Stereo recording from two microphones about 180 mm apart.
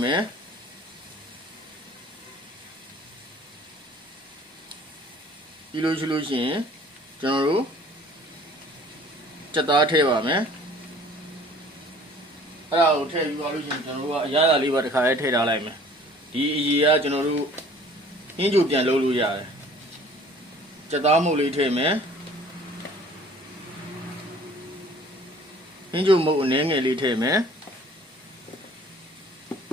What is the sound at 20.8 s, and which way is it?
A man's voice, 40° right (ahead or behind).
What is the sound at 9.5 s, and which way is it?
Speech, 25° right (ahead or behind).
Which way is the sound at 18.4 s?
35° right (ahead or behind).